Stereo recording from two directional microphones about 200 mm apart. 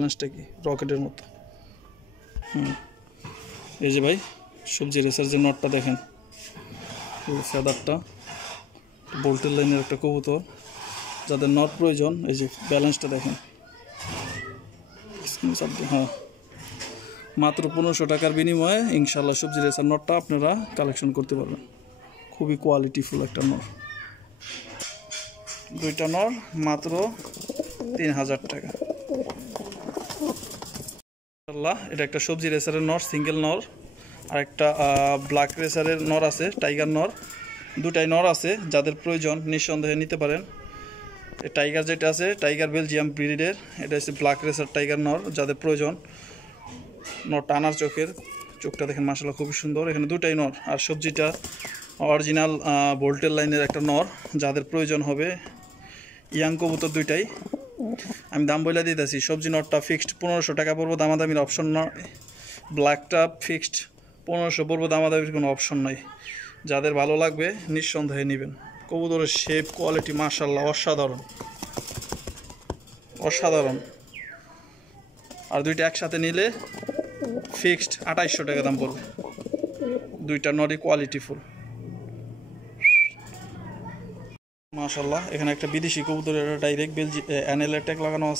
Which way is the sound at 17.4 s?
55° left (ahead or behind).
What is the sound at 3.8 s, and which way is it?
Speech, 45° left (ahead or behind).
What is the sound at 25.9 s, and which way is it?
Speech, 10° left (ahead or behind).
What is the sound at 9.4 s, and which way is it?
Speech, 50° left (ahead or behind).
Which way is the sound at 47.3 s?
Centre (ahead or behind).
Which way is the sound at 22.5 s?
50° left (ahead or behind).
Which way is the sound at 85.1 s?
Centre (ahead or behind).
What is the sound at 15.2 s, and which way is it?
Speech, 45° left (ahead or behind).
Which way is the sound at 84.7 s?
5° left (ahead or behind).